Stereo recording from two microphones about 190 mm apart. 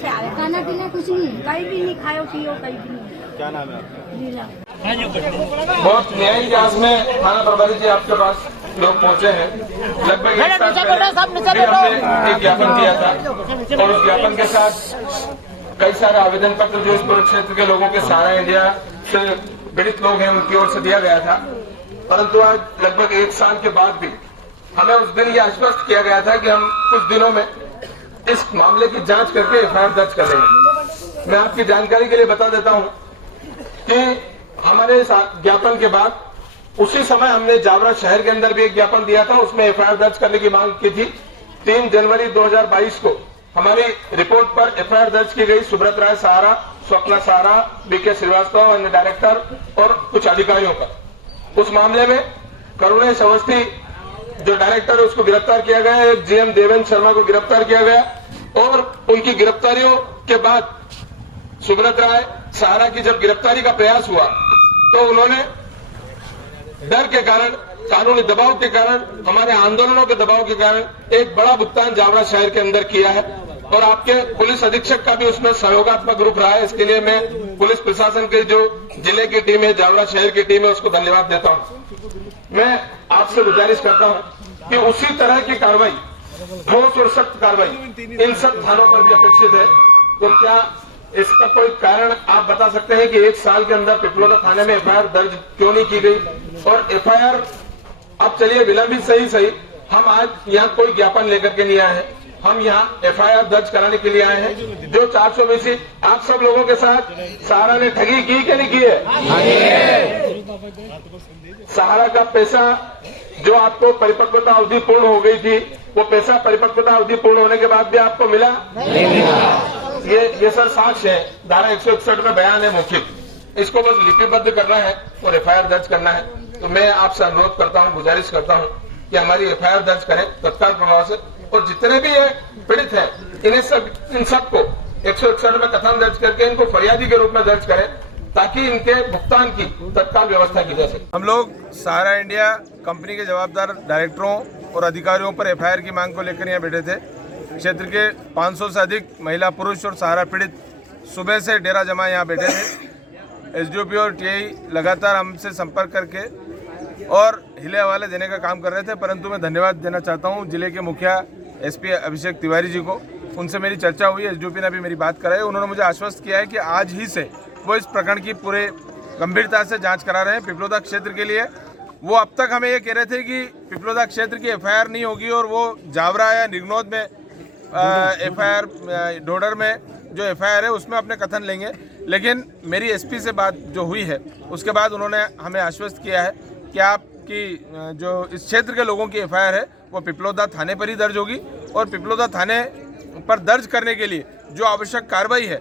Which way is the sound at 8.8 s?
35° left (ahead or behind).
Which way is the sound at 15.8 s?
30° left (ahead or behind).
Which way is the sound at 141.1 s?
Centre (ahead or behind).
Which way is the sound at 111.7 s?
55° left (ahead or behind).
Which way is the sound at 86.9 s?
55° left (ahead or behind).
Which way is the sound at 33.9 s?
55° left (ahead or behind).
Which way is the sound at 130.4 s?
60° left (ahead or behind).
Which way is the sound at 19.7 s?
50° left (ahead or behind).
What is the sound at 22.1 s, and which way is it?
A man's voice, 40° left (ahead or behind).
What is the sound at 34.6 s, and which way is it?
A man's voice, 45° left (ahead or behind).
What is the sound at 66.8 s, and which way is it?
A man's voice, 55° left (ahead or behind).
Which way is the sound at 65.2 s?
55° left (ahead or behind).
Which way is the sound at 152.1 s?
5° right (ahead or behind).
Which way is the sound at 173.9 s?
5° right (ahead or behind).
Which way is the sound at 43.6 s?
55° left (ahead or behind).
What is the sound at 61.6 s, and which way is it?
A man's voice, 60° left (ahead or behind).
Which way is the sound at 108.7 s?
50° left (ahead or behind).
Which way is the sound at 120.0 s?
50° left (ahead or behind).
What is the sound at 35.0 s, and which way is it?
A man's voice, 55° left (ahead or behind).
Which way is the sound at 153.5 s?
5° right (ahead or behind).